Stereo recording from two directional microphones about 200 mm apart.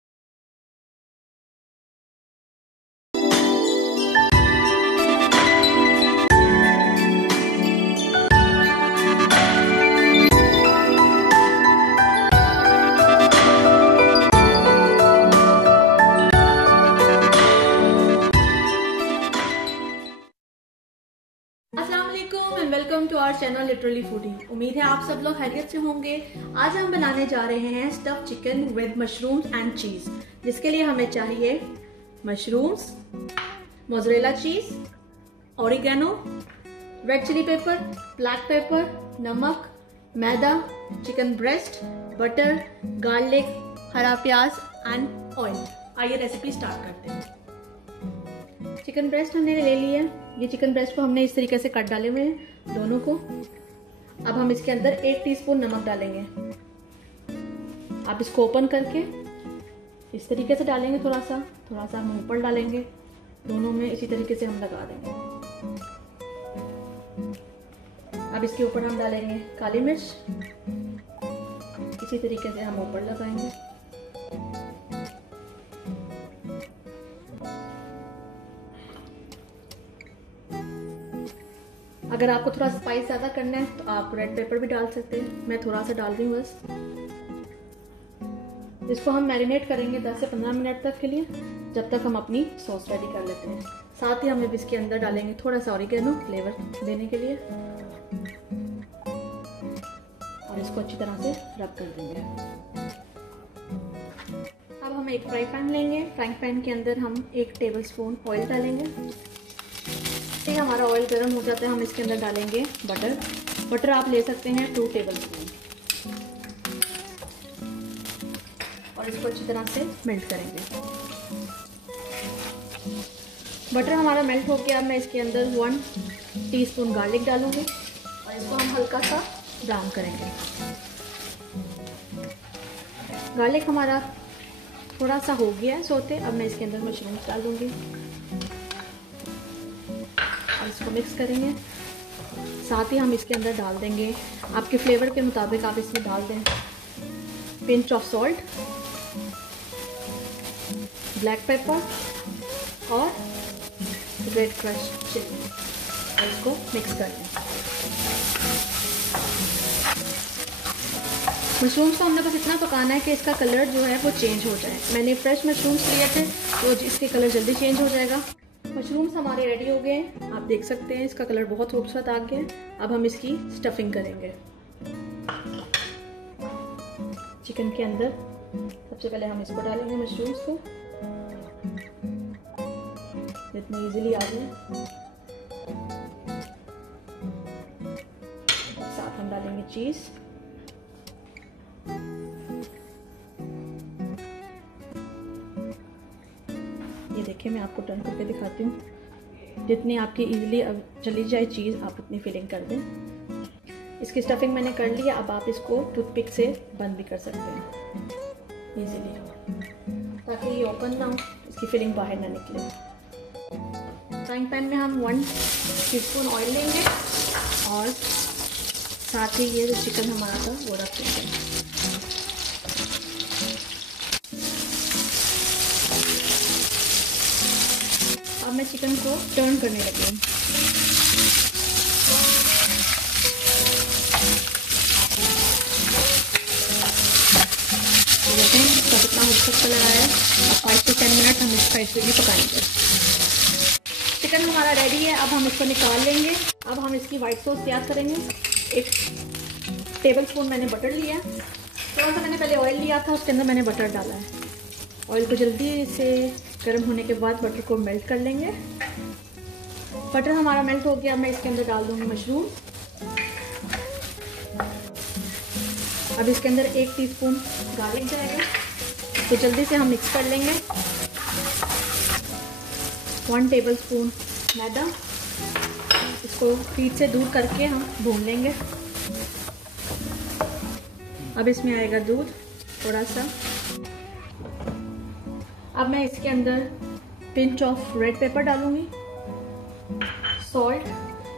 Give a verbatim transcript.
Welcome to our channel literally foodie. उम्मीद है आप सब लोग खैरियत से होंगे। आज हम बनाने जा रहे हैं stuff chicken with mushrooms and चीज, जिसके लिए हमें चाहिए मशरूम्स, मोज़रेला चीज, oregano, red chilli paper, black pepper, नमक, मैदा, चिकन ब्रेस्ट, बटर, गार्लिक, हरा प्याज एंड ऑयल। आइए रेसिपी स्टार्ट करते हैं। चिकन ब्रेस्ट हमने ले लिया। ये चिकन ब्रेस्ट को हमने इस तरीके से कट डाले हुए हैं दोनों को। अब हम इसके अंदर एक टीस्पून नमक डालेंगे। आप इसको ओपन करके इस तरीके से डालेंगे, थोड़ा सा थोड़ा सा हम ऊपर डालेंगे, दोनों में इसी तरीके से हम लगा देंगे। अब इसके ऊपर हम डालेंगे काली मिर्च, इसी तरीके से हम ऊपर लगाएंगे। अगर आपको थोड़ा स्पाइस ज़्यादा करना है तो आप रेड पेपर भी डाल सकते हैं। मैं थोड़ा सा डाल रही हूँ बस। इसको हम मैरिनेट करेंगे दस से पंद्रह मिनट तक के लिए, जब तक हम अपनी सॉस रेडी कर लेते हैं। साथ ही हम इसके अंदर डालेंगे थोड़ा सा ओरिगेनो फ्लेवर देने के लिए, और इसको अच्छी तरह से रब कर देंगे। अब हम एक फ्राई पैन लेंगे। फ्राई पैन के अंदर हम एक टेबल स्पून ऑयल डालेंगे। ठीक, हमारा ऑयल गर्म हो जाता है, हम इसके अंदर डालेंगे बटर। बटर आप ले सकते हैं टू टेबल स्पून, और इसको अच्छी तरह से मेल्ट करेंगे। बटर हमारा मेल्ट हो गया। अब मैं इसके अंदर वन टीस्पून गार्लिक डालूंगी, और इसको हम हल्का सा ब्राउन करेंगे। गार्लिक हमारा थोड़ा सा हो गया है सोते। अब मैं इसके अंदर मशरूम्स डाल दूंगी और इसको मिक्स करेंगे। साथ ही हम इसके अंदर डाल देंगे, आपके फ्लेवर के मुताबिक आप इसमें डाल दें pinch of salt, black pepper और रेड क्रश चिली, और इसको मिक्स कर दें। मशरूम्स को हमने बस इतना पकाना है कि इसका कलर जो है वो चेंज हो जाए। मैंने फ्रेश मशरूम्स लिए थे तो इसके कलर जल्दी चेंज हो जाएगा। मशरूम्स हमारे रेडी हो गए, आप देख सकते हैं इसका कलर बहुत खूबसूरत आ गया है। अब हम इसकी स्टफिंग करेंगे। चिकन के अंदर सबसे पहले हम इसको डालेंगे, मशरूम्स को। जितने इजीली आ गए। साथ हम डालेंगे चीज, ये देखिए मैं आपको टर्न करके दिखाती हूँ। जितनी आपकी इजीली चली जाए चीज़, आप उतनी फिलिंग कर दें। इसकी स्टफिंग मैंने कर लिया। अब आप इसको टूथपिक से बंद भी कर सकते हैं इजीली, ताकि ये ओपन ना हो, इसकी फिलिंग बाहर ना निकले। फ्राइंग पैन में हम वन टीस्पून ऑयल लेंगे, और साथ ही ये जो चिकन हमारा था वो रख देंगे। अब मैं चिकन को टर्न करने लगी हूँ। देखते हैं इसका कितना खूबसूरत कलर आया है। फाइव से टेन मिनट हम इसका इसको भी पकाएंगे। चिकन हमारा रेडी है। अब हम इसको निकाल लेंगे। अब हम इसकी वाइट सॉस तैयार करेंगे। एक टेबल स्पून मैंने बटर लिया है। थोड़ा सा मैंने पहले ऑयल लिया था, उसके अंदर मैंने बटर डाला है। ऑयल को जल्दी से गर्म होने के बाद बटर को मेल्ट कर लेंगे। बटर हमारा मेल्ट हो गया। मैं इसके अंदर डाल दूंगी मशरूम। अब इसके अंदर एक टीस्पून गार्लिक जाएगा, तो जल्दी से हम मिक्स कर लेंगे। वन टेबल स्पून मैदा, इसको फीड से दूर करके हम भून लेंगे। अब इसमें आएगा दूध थोड़ा सा। अब मैं इसके अंदर पिंच ऑफ रेड पेपर डालूंगी, सॉल्ट,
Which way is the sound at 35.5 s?
60° right (ahead or behind).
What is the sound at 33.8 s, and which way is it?
Speech, 60° right (ahead or behind).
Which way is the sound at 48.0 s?
Centre (ahead or behind).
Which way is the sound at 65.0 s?
Centre (ahead or behind).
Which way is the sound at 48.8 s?
50° right (ahead or behind).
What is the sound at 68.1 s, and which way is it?
Music, centre (ahead or behind).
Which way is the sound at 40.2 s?
50° right (ahead or behind).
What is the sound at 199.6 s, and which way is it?
A woman's voice, 40° right (ahead or behind).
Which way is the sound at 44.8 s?
55° right (ahead or behind).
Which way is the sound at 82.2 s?
50° right (ahead or behind).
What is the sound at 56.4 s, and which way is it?
Music, centre (ahead or behind).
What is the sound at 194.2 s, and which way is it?
Music, centre (ahead or behind).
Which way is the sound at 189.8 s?
5° right (ahead or behind).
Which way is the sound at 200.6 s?
45° right (ahead or behind).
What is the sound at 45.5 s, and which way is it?
Speech, centre (ahead or behind).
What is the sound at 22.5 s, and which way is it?
A woman's voice, 50° right (ahead or behind).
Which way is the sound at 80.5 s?
Centre (ahead or behind).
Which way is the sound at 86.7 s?
Centre (ahead or behind).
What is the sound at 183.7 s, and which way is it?
Speech, centre (ahead or behind).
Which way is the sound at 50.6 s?
40° right (ahead or behind).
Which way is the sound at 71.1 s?
Centre (ahead or behind).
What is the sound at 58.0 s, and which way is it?
Speech, 40° right (ahead or behind).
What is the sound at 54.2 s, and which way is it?
A woman's voice, 55° right (ahead or behind).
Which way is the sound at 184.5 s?
Centre (ahead or behind).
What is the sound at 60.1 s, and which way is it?
Speech, 35° right (ahead or behind).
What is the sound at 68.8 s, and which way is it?
A woman's voice, centre (ahead or behind).